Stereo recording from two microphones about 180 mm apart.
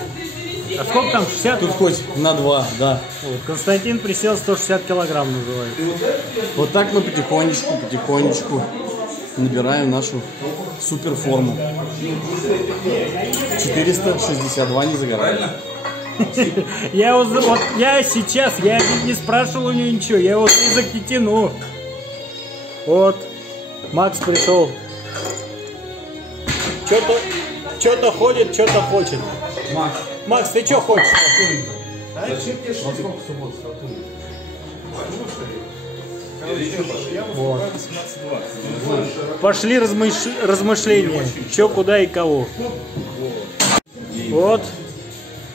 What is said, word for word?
А сколько там, шестьдесят? Тут хоть на два, да. Вот, Константин присел сто шестьдесят килограмм называется. Вот так мы потихонечку, потихонечку набираем нашу супер форму. четыреста шестьдесят два не загорает. Я вот я сейчас, я не спрашивал у него ничего, я его язык не тяну. Вот, Макс пришел. Что-то что-то ходит, что-то хочет. Макс, Макс, ты что хочешь? Зачем тебе шутить? Вот. Пошли размыш... размышления, что, куда и кого. Вот.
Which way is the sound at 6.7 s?
20° left (ahead or behind).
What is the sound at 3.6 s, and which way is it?
Music, 10° right (ahead or behind).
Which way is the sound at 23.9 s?
25° right (ahead or behind).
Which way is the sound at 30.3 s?
40° right (ahead or behind).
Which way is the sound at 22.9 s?
10° right (ahead or behind).